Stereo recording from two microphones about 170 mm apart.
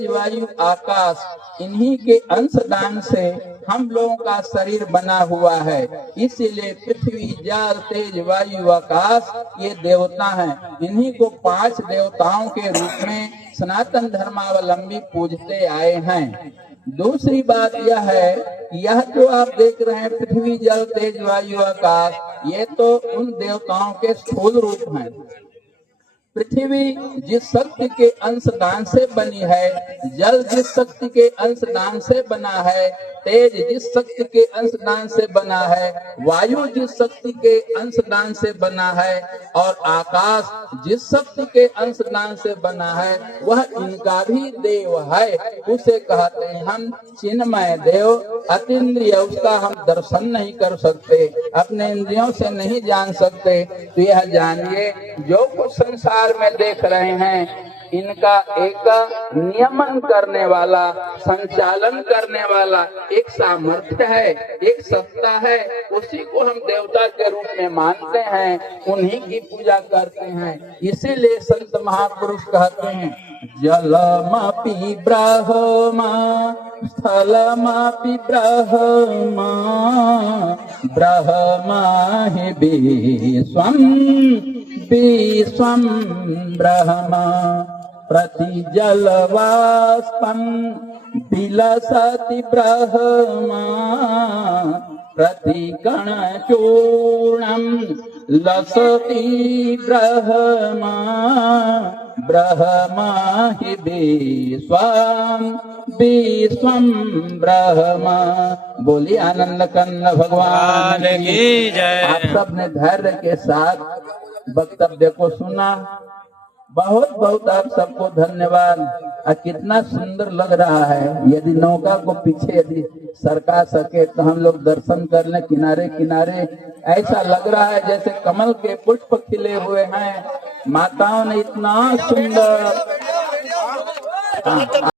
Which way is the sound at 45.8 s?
20° left (ahead or behind).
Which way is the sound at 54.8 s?
75° left (ahead or behind).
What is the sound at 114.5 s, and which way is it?
Speech, 65° right (ahead or behind).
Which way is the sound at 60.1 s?
25° right (ahead or behind).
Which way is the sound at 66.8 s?
40° right (ahead or behind).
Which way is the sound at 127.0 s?
15° left (ahead or behind).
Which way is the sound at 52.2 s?
15° left (ahead or behind).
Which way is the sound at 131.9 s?
25° right (ahead or behind).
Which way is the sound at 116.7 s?
15° left (ahead or behind).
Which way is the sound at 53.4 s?
35° left (ahead or behind).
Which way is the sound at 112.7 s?
20° left (ahead or behind).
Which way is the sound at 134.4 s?
40° right (ahead or behind).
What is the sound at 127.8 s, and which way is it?
A man's voice, 30° left (ahead or behind).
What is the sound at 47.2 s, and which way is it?
Speech, 20° left (ahead or behind).